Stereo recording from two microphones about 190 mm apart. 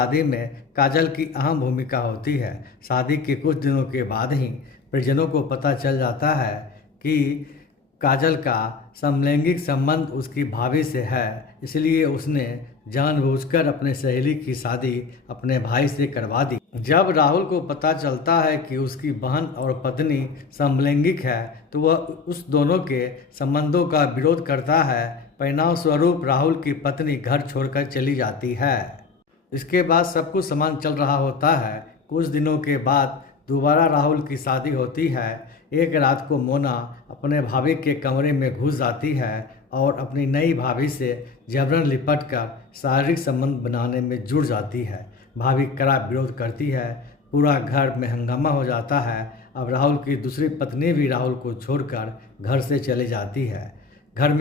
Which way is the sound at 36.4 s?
50° left (ahead or behind).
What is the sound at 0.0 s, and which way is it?
Speech, 50° left (ahead or behind).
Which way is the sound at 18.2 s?
50° left (ahead or behind).